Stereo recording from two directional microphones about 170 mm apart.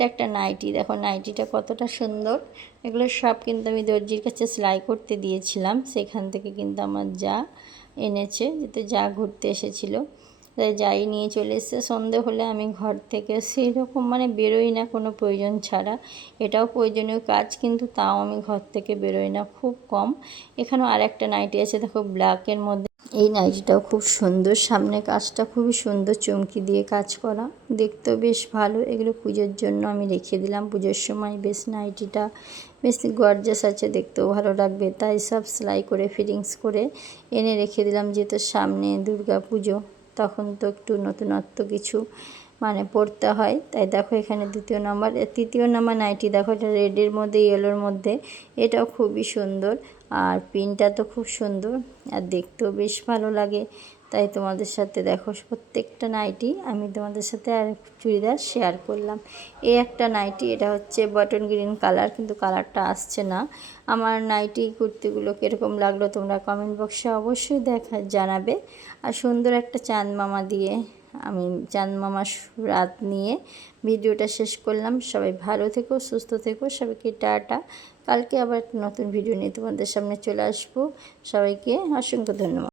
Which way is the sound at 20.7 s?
30° right (ahead or behind).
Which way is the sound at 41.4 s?
15° right (ahead or behind).